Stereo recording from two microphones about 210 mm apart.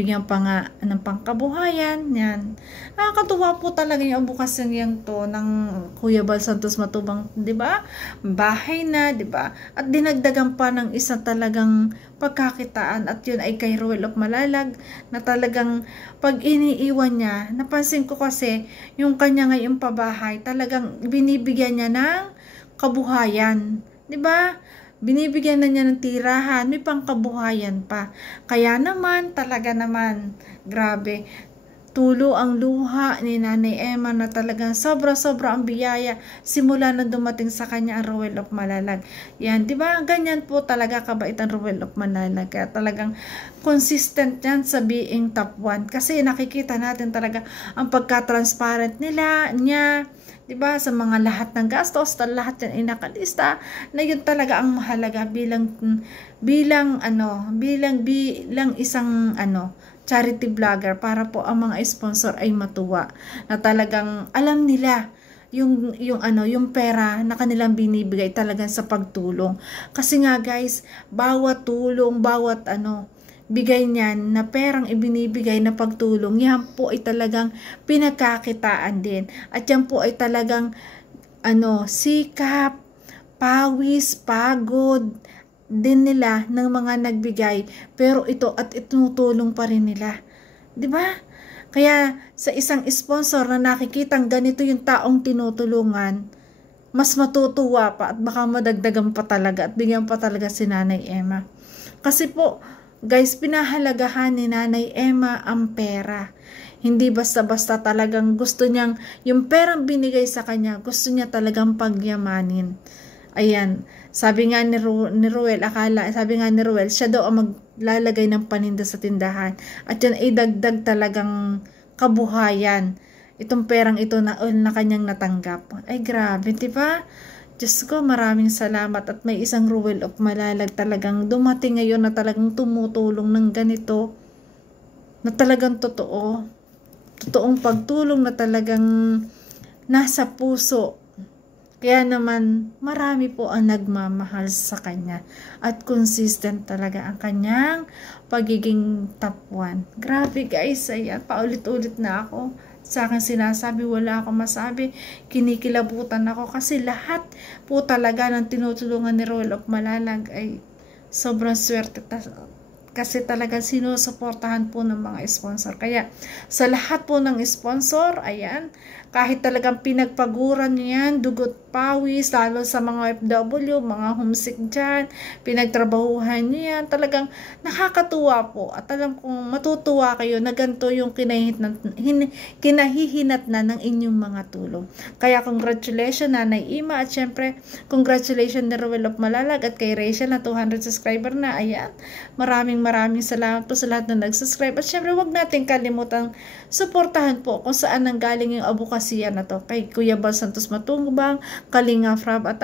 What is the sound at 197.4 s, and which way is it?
A woman's voice, 30° left (ahead or behind).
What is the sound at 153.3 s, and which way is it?
A woman's voice, 5° right (ahead or behind).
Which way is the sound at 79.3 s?
5° right (ahead or behind).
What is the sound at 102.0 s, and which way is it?
A woman's voice, 5° right (ahead or behind).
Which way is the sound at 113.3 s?
5° right (ahead or behind).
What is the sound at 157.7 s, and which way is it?
A woman's voice, 5° right (ahead or behind).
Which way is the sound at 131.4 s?
5° right (ahead or behind).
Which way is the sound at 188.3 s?
5° right (ahead or behind).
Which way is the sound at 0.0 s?
5° right (ahead or behind).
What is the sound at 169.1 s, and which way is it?
A woman's voice, 50° left (ahead or behind).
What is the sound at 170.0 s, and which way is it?
A woman's voice, 5° right (ahead or behind).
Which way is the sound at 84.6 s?
5° right (ahead or behind).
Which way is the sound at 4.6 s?
55° left (ahead or behind).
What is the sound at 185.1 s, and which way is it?
Speech, 55° left (ahead or behind).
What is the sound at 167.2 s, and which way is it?
A woman's voice, 5° right (ahead or behind).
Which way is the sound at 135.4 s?
5° right (ahead or behind).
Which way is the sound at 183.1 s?
10° right (ahead or behind).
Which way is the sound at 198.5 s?
5° right (ahead or behind).